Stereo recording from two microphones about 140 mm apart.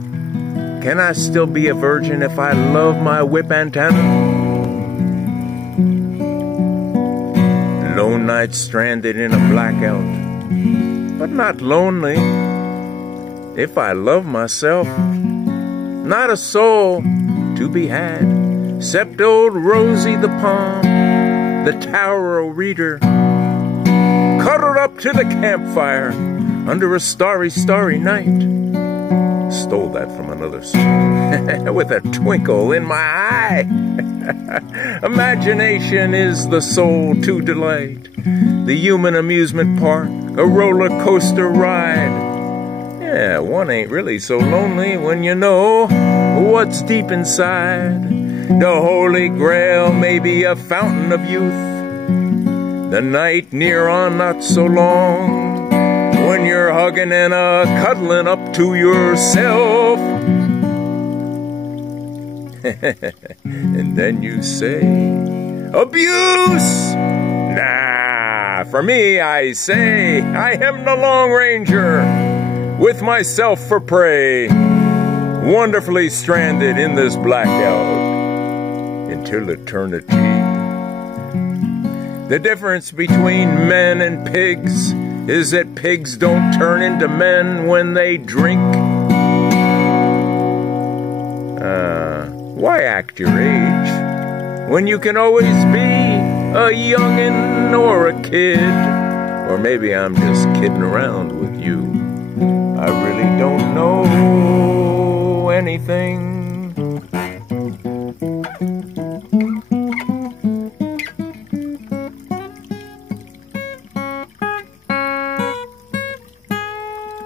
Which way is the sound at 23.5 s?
50° left (ahead or behind).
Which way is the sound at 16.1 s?
25° right (ahead or behind).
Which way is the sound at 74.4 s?
55° left (ahead or behind).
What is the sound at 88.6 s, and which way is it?
Music, 50° left (ahead or behind).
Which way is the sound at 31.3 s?
25° right (ahead or behind).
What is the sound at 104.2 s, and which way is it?
Music, 25° left (ahead or behind).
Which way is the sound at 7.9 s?
25° right (ahead or behind).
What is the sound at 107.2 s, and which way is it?
Music, 60° left (ahead or behind).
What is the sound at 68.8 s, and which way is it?
Music, 25° right (ahead or behind).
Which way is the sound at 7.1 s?
50° left (ahead or behind).